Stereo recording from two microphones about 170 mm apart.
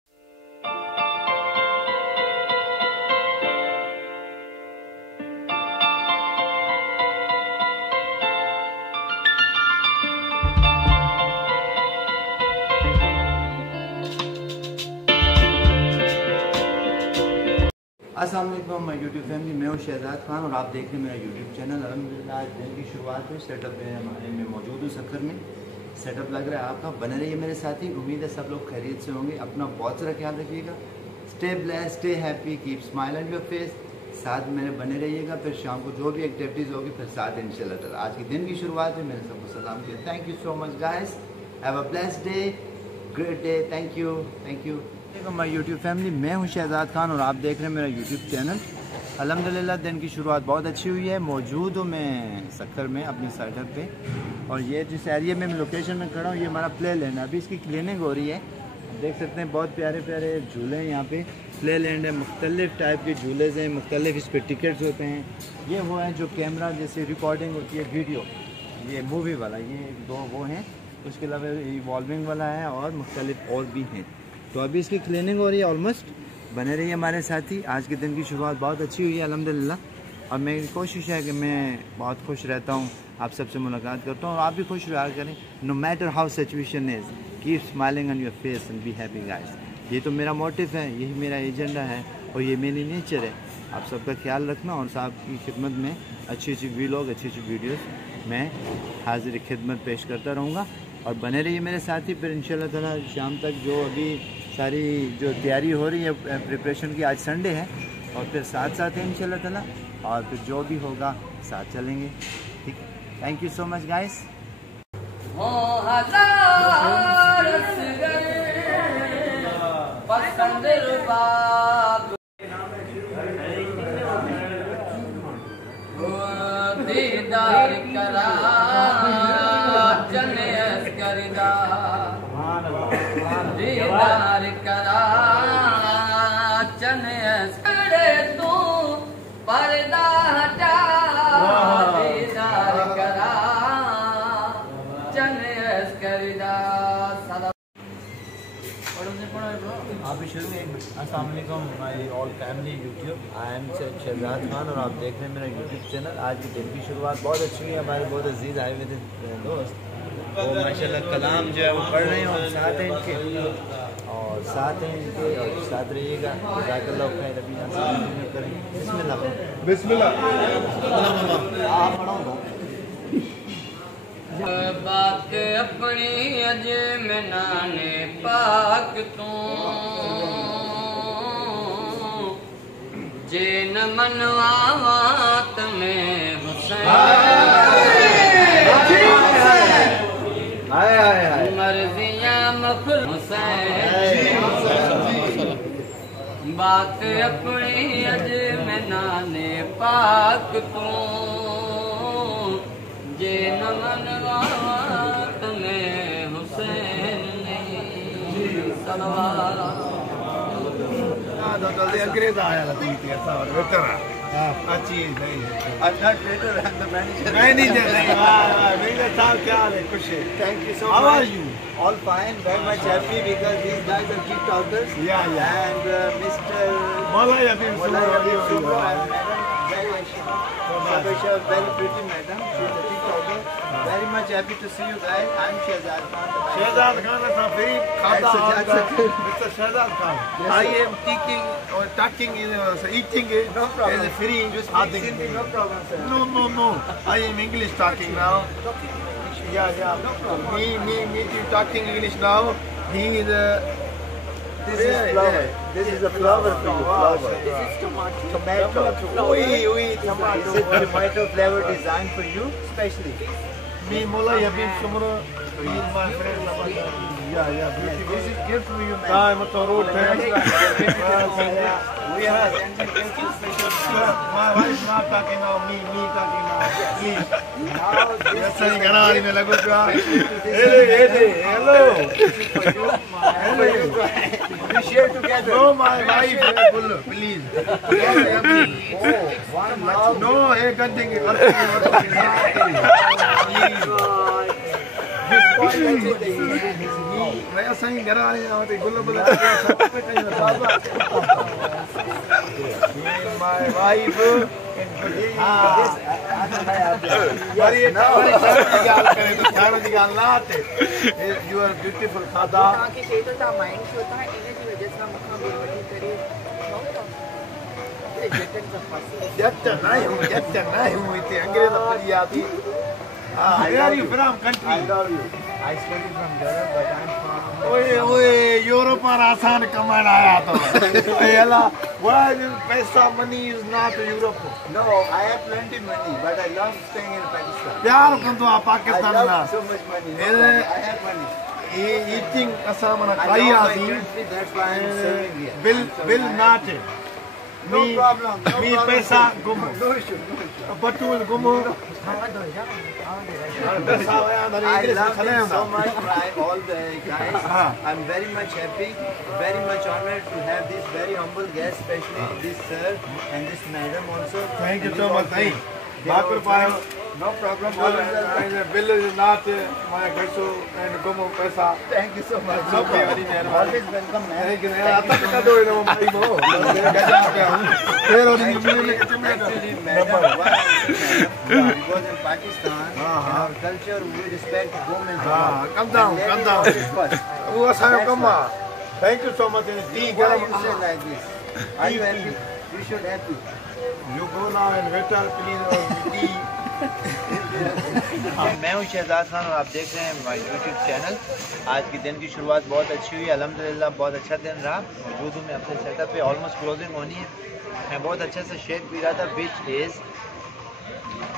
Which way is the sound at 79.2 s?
35° right (ahead or behind).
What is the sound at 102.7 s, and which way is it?
Speech, 25° right (ahead or behind).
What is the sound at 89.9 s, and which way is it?
Speech, 15° right (ahead or behind).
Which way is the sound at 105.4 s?
10° right (ahead or behind).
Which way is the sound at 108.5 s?
Centre (ahead or behind).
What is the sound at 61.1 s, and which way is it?
Speech, 70° right (ahead or behind).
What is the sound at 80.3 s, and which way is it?
Speech, 10° right (ahead or behind).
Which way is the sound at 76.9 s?
5° right (ahead or behind).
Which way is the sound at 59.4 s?
5° left (ahead or behind).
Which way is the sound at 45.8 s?
5° right (ahead or behind).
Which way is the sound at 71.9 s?
5° left (ahead or behind).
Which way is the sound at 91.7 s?
10° right (ahead or behind).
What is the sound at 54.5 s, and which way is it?
Speech, 5° right (ahead or behind).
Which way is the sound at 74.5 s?
50° left (ahead or behind).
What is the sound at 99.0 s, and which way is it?
Speech, 10° right (ahead or behind).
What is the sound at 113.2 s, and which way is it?
Speech, 15° right (ahead or behind).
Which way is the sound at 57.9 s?
5° right (ahead or behind).